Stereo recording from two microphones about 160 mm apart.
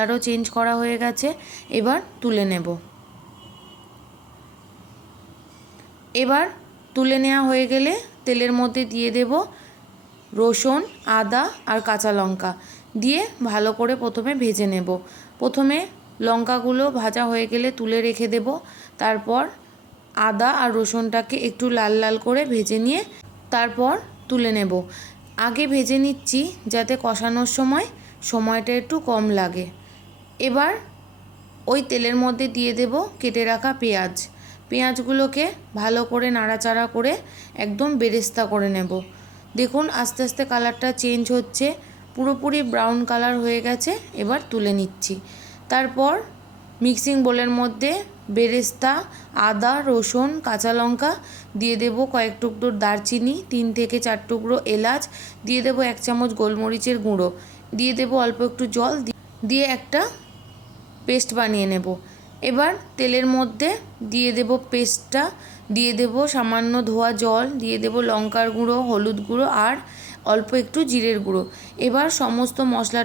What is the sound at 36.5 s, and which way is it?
A woman's voice, 20° right (ahead or behind).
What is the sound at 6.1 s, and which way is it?
Speech, 15° right (ahead or behind).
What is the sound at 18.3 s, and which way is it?
A woman's voice, 10° right (ahead or behind).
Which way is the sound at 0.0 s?
10° right (ahead or behind).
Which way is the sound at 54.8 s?
15° right (ahead or behind).